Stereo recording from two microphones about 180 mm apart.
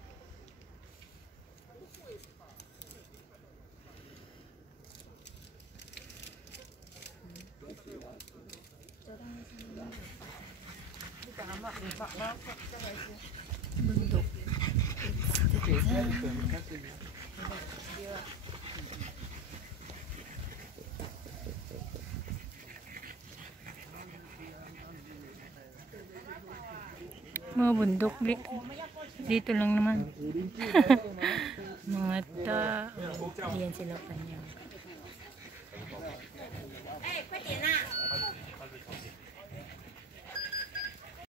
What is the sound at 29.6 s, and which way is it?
Speech, 10° left (ahead or behind).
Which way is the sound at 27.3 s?
10° left (ahead or behind).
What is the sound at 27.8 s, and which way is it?
Speech, 10° left (ahead or behind).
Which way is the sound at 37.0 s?
45° left (ahead or behind).